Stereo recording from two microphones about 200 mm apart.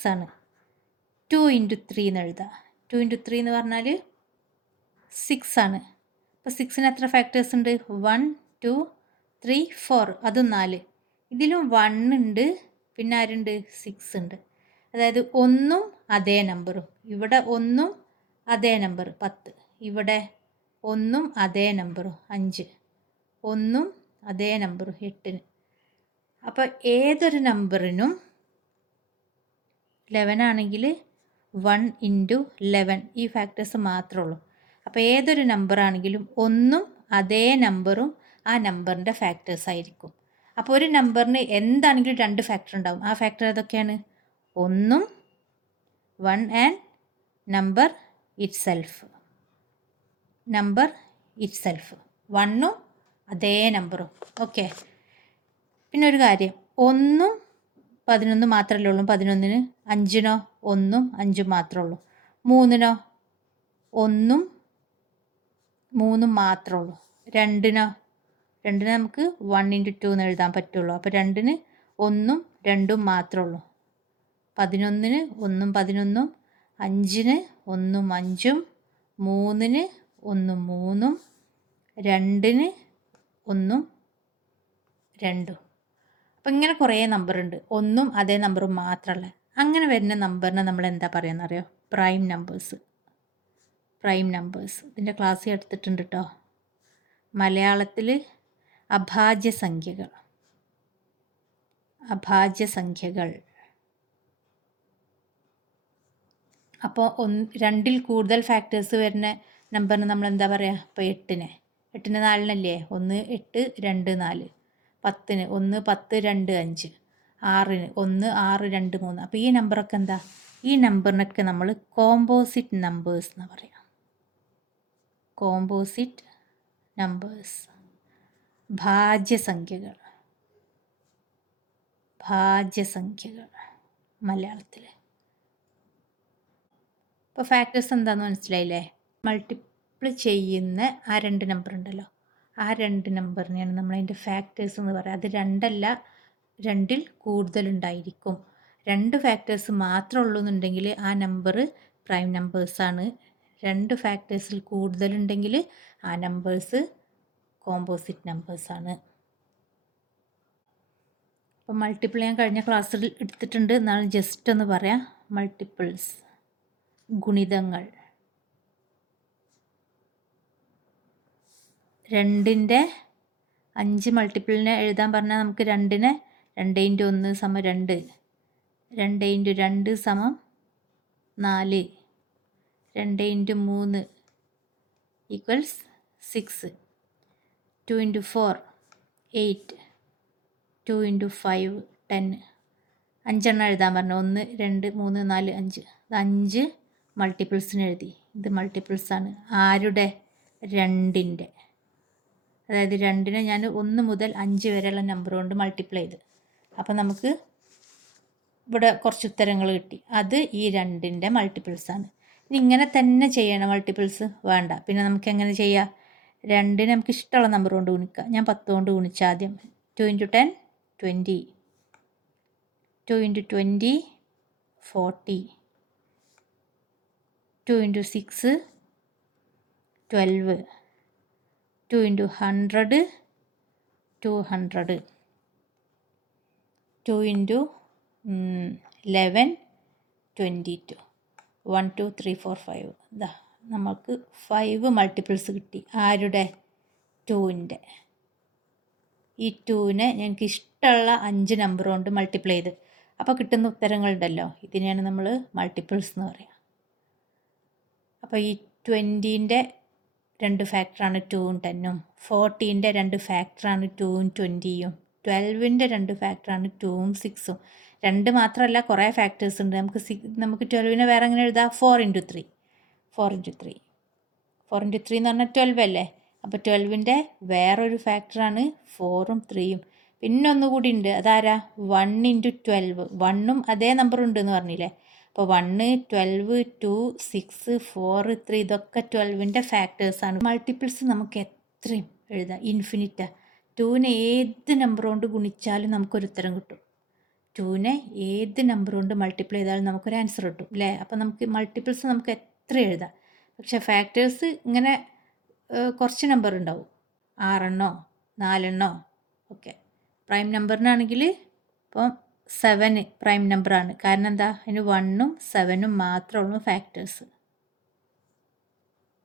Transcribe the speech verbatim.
ആണ്. Two into three എന്ന് എഴുതാം. ടു ഇൻറ്റു ത്രീ എന്ന് പറഞ്ഞാൽ സിക്സ് ആണ്. അപ്പോൾ സിക്സിന് എത്ര ഫാക്ടേഴ്സ് ഉണ്ട്? വൺ ടു ത്രീ ഫോർ, അതും നാല്. ഇതിലും വൺ ഉണ്ട്, പിന്നെ ആരുണ്ട്? സിക്സ് ഉണ്ട്. അതായത് ഒന്നും അതേ നമ്പറും, ഇവിടെ ഒന്നും അതേ നമ്പർ പത്ത്, ഇവിടെ ഒന്നും അതേ നമ്പറും അഞ്ച്, ഒന്നും അതേ നമ്പറും എട്ടിന്. അപ്പോൾ ഏതൊരു നമ്പറിനും ലെവൻ ആണെങ്കിൽ വൺ ഇൻറ്റു ലെവൻ ഈ ഫാക്ടേഴ്സ് മാത്രമേ ഉള്ളൂ. അപ്പോൾ ഏതൊരു നമ്പറാണെങ്കിലും ഒന്നും അതേ നമ്പറും ആ നമ്പറിൻ്റെ ഫാക്ടേഴ്സ് ആയിരിക്കും. അപ്പോൾ ഒരു നമ്പറിന് എന്താണെങ്കിലും രണ്ട് ഫാക്ടർ ഉണ്ടാവും. ആ ഫാക്ടർ ഏതൊക്കെയാണ്? ഒന്നും one and number it self. Number it self വണ്ണും അതേ നമ്പറും. ഓക്കെ. പിന്നെ ഒരു കാര്യം, ഒന്നും പതിനൊന്ന് മാത്രമല്ലേ ഉള്ളൂ പതിനൊന്നിന്. അഞ്ചിനോ ഒന്നും അഞ്ചും മാത്രമേ ഉള്ളൂ. മൂന്നിനോ ഒന്നും മൂന്നും മാത്രമേ ഉള്ളൂ. രണ്ടിനോ രണ്ടിന് നമുക്ക് വൺ ഇൻറ്റു ടു എന്ന് എഴുതാൻ പറ്റുള്ളൂ. അപ്പോൾ രണ്ടിന് ഒന്നും രണ്ടും മാത്രമേ ഉള്ളൂ. പതിനൊന്നിന് ഒന്നും പതിനൊന്നും, അഞ്ചിന് ഒന്നും അഞ്ചും, മൂന്നിന് ഒന്നും മൂന്നും, രണ്ടിന് ഒന്നും രണ്ടും. അപ്പം ഇങ്ങനെ കുറേ നമ്പറുണ്ട്. ഒന്നും അതേ നമ്പറും മാത്രമല്ല. അങ്ങനെ വരുന്ന നമ്പറിനെ നമ്മൾ എന്താ പറയുന്നറിയോ? Prime numbers. പ്രൈം നമ്പേഴ്സ് ഇതിൻ്റെ ക്ലാസ് എടുത്തിട്ടുണ്ട് കേട്ടോ. മലയാളത്തിൽ അഭാജ്യ സംഖ്യകൾ. അഭാജ്യ സംഖ്യകൾ. അപ്പോൾ ഒന്ന് രണ്ടിൽ കൂടുതൽ ഫാക്ടേഴ്സ് വരുന്ന നമ്പറിന് നമ്മൾ എന്താ പറയുക? ഇപ്പോൾ എട്ടിനെ എട്ടിന് നാലിനല്ലേ? ഒന്ന് എട്ട് രണ്ട് നാല്. പത്തിന് ഒന്ന് പത്ത് രണ്ട് അഞ്ച്. ആറിന് ഒന്ന് ആറ് രണ്ട് മൂന്ന്. അപ്പോൾ ഈ നമ്പറൊക്കെ എന്താ? ഈ നമ്പറിനൊക്കെ നമ്മൾ കോമ്പോസിറ്റ് നമ്പേഴ്സ് എന്ന് പറയാം. Composite numbers. ഭാജ്യസംഖ്യകൾ. ഭാജ്യസംഖ്യകൾ മലയാളത്തിൽ. ഇപ്പോൾ ഫാക്ടേഴ്സ് എന്താണെന്ന് മനസ്സിലായില്ലേ? മൾട്ടിപ്പിൾ ചെയ്യുന്ന ആ രണ്ട് നമ്പർ ഉണ്ടല്ലോ, ആ രണ്ട് നമ്പറിനെയാണ് നമ്മളതിൻ്റെ ഫാക്ടേഴ്സ് എന്ന് പറയുക. അത് രണ്ടല്ല, രണ്ടിൽ കൂടുതലുണ്ടായിരിക്കും. രണ്ട് ഫാക്ടേഴ്സ് മാത്രമേ ഉള്ളൂ എന്നുണ്ടെങ്കിൽ ആ നമ്പർ പ്രൈം നമ്പേഴ്സാണ്. രണ്ട് ഫാക്ടേഴ്സിൽ കൂടുതലുണ്ടെങ്കിൽ ആ നമ്പേഴ്സ് കോമ്പോസിറ്റ് നമ്പേഴ്സാണ്. അപ്പോൾ മൾട്ടിപ്പിൾ ഞാൻ കഴിഞ്ഞ ക്ലാസ്സിൽ എടുത്തിട്ടുണ്ട്, എന്നാലും ജസ്റ്റ് ഒന്ന് പറയാം. മൾട്ടിപ്പിൾസ് ഗുണിതങ്ങൾ, രണ്ടിൻ്റെ അഞ്ച് മൾട്ടിപ്പിളിനെ എഴുതാൻ പറഞ്ഞാൽ നമുക്ക് രണ്ടിനെ രണ്ട് ഇൻറ്റു ഒന്ന് സമം രണ്ട്, രണ്ട് ഇൻറ്റു രണ്ട് സമം നാല്, രണ്ട് ഇൻറ്റു മൂന്ന് equals six, two into four eight, two into five ten. അഞ്ചെണ്ണം എഴുതാൻ പറഞ്ഞു, ഒന്ന് രണ്ട് മൂന്ന് നാല് അഞ്ച്. അത് അഞ്ച് മൾട്ടിപ്പിൾസിന് എഴുതി. ഇത് മൾട്ടിപ്പിൾസാണ് ആരുടെ? രണ്ടിൻ്റെ. അതായത് രണ്ടിനെ ഞാൻ ഒന്ന് മുതൽ അഞ്ച് വരെയുള്ള നമ്പർ കൊണ്ട് മൾട്ടിപ്ലൈ ചെയ്ത്. അപ്പം നമുക്ക് ഇവിടെ കുറച്ച് ഉത്തരങ്ങൾ കിട്ടി. അത് ഈ രണ്ടിൻ്റെ മൾട്ടിപ്പിൾസാണ്. ഇനി ഇങ്ങനെ തന്നെ ചെയ്യണം മൾട്ടിപ്പിൾസ് വേണ്ട. പിന്നെ നമുക്ക് എങ്ങനെ ചെയ്യാം? രണ്ടിന് നമുക്ക് ഇഷ്ടമുള്ള നമ്പർ കൊണ്ട് ഗുണിക്കാം. ഞാൻ പത്ത് കൊണ്ട് ഗുണിച്ച ആദ്യം. Two into ten twenty, two into twenty forty, two into six twelve, two into hundred two hundred, two into eleven twenty two, one two three four five. ഇതാ നമുക്ക് ഫൈവ് മൾട്ടിപ്പിൾസ് കിട്ടി. ആരുടെ? ടൂവിൻ്റെ. ഈ ടൂവിനെ ഞങ്ങൾക്ക് ഇഷ്ടമുള്ള അഞ്ച് നമ്പർ കൊണ്ട് മൾട്ടിപ്ലൈ ചെയ്ത് അപ്പോൾ കിട്ടുന്ന ഉത്തരങ്ങളുണ്ടല്ലോ, ഇതിനെയാണ് നമ്മൾ മൾട്ടിപ്പിൾസ് എന്ന് പറയുക. അപ്പോൾ ഈ ട്വൻറ്റീൻ്റെ രണ്ട് ഫാക്ടറാണ് ടൂവും ടെന്നും, ഫോർട്ടീൻ്റെ രണ്ട് ഫാക്ടറാണ് ടൂവും ട്വൻറ്റിയും, ട്വൽവിൻ്റെ രണ്ട് ഫാക്ടറാണ് ടൂവും സിക്സും. രണ്ട് മാത്രമല്ല, കുറേ ഫാക്ടേഴ്സ് ഉണ്ട്. നമുക്ക് സിക്സ് നമുക്ക് ട്വൽവിനെ വേറെ എങ്ങനെ എഴുതാം? Four into three, four into three four into three എന്ന് പറഞ്ഞാൽ ട്വൽവ് അല്ലേ. അപ്പോൾ ട്വൽവിൻ്റെ വേറൊരു ഫാക്ടറാണ് ഫോറും ത്രീയും. പിന്നെ ഒന്നുകൂടി ഉണ്ട്, അതാരാ? One into twelve. വണ്ണും അതേ നമ്പർ ഉണ്ട് എന്ന് പറഞ്ഞില്ലേ. അപ്പോൾ one twelve to six four three ഇതൊക്കെ ട്വൽവിൻ്റെ ഫാക്ടേഴ്സാണ്. മൾട്ടിപ്പിൾസ് നമുക്ക് എത്രയും എഴുതാം, ഇൻഫിനിറ്റാ. ടൂവിനെ ഏത് നമ്പർ കൊണ്ട് ഗുണിച്ചാലും നമുക്കൊരു ഉത്തരം കിട്ടും. ടൂവിനെ ഏത് നമ്പർ കൊണ്ട് മൾട്ടിപ്ലൈ ചെയ്താലും നമുക്കൊരു ആൻസർ കിട്ടും അല്ലേ. അപ്പോൾ നമുക്ക് മൾട്ടിപ്പിൾസ് നമുക്ക് എത്ര എഴുതാം. പക്ഷേ ഫാക്ടേഴ്സ് ഇങ്ങനെ കുറച്ച് നമ്പർ ഉണ്ടാവും, ആറെണ്ണോ നാലെണ്ണോ ഒക്കെ. പ്രൈം നമ്പറിനാണെങ്കിൽ ഇപ്പം സെവന് പ്രൈം നമ്പറാണ്. കാരണം എന്താ? അതിന് വണ്ണും സെവനും മാത്രമുള്ളൂ ഫാക്ടേഴ്സ്.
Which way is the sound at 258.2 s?
40° right (ahead or behind).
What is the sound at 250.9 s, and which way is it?
A woman's voice, 40° right (ahead or behind).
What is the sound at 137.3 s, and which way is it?
A woman's voice, 45° right (ahead or behind).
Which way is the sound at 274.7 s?
35° right (ahead or behind).